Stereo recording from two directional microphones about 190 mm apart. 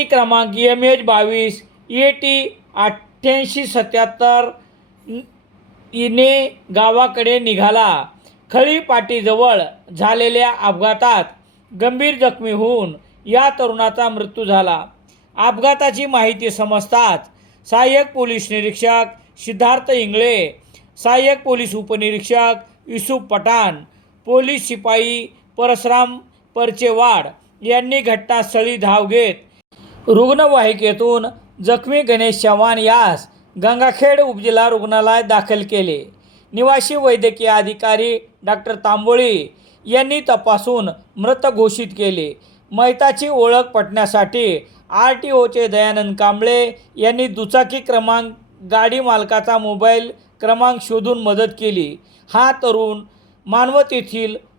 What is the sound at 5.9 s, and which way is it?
A man's voice, 20° right (ahead or behind).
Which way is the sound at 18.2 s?
25° right (ahead or behind).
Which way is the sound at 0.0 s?
25° right (ahead or behind).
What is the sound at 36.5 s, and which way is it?
Speech, 20° right (ahead or behind).